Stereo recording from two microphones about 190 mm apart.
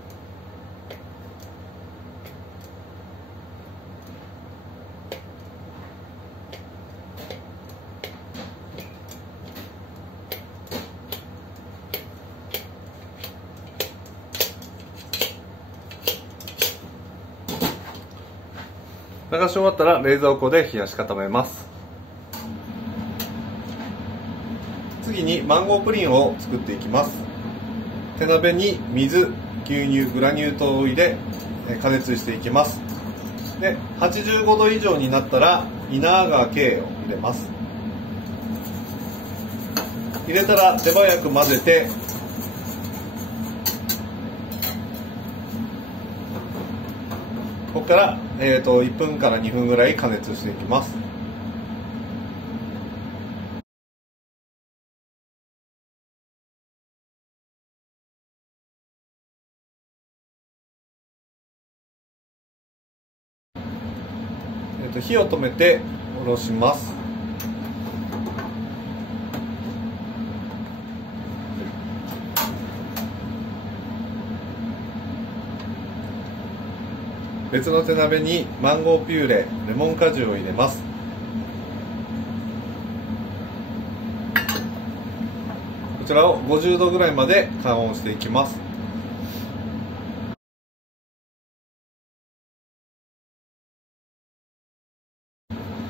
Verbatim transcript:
流し終わったら冷蔵庫で冷やし固めます。次にマンゴープリンを作っていきます。手鍋に水、牛乳、グラニュー糖を入れ加熱していきます。で、はちじゅうごど以上になったらイナーガー K を入れます。入れたら手早く混ぜてここから、えーと、いっぷんからにふんぐらい加熱していきます。えーと、火を止めて下ろします。別の手鍋にマンゴーピューレ、レモン果汁を入れます。こちらをごじゅうどぐらいまで加温していきます。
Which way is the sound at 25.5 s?
45° right (ahead or behind).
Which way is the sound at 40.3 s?
40° right (ahead or behind).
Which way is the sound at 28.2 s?
45° right (ahead or behind).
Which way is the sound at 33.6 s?
45° right (ahead or behind).